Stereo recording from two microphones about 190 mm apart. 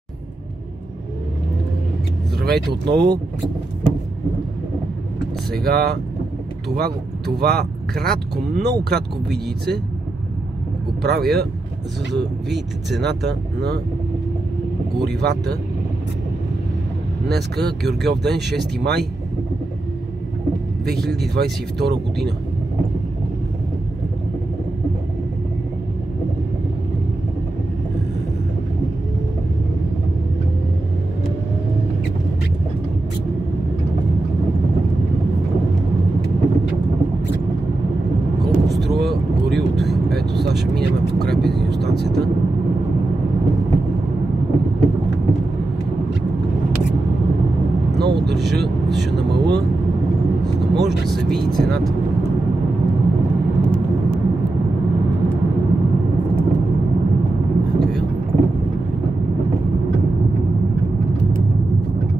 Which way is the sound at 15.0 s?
60° right (ahead or behind).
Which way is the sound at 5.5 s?
55° right (ahead or behind).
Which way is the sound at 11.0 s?
60° right (ahead or behind).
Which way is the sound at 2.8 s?
60° right (ahead or behind).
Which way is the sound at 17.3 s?
60° right (ahead or behind).